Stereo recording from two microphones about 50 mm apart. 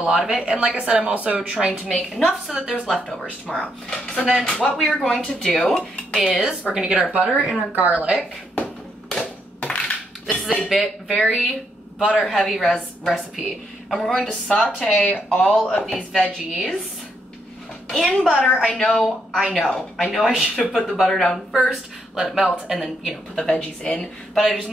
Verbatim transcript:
a lot of it. And like I said, I'm also trying to make enough so that there's leftovers tomorrow. So then what we are going to do is we're going to get our butter and our garlic. This is a bit very butter heavy res recipe. And we're going to saute all of these veggies in butter. I know, I know, I know I should have put the butter down first, let it melt, and then, you know, put the veggies in. But I just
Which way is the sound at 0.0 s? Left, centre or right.
Centre.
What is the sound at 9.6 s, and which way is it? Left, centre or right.
Crushing, left.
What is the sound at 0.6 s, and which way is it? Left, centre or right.
A woman's voice, right.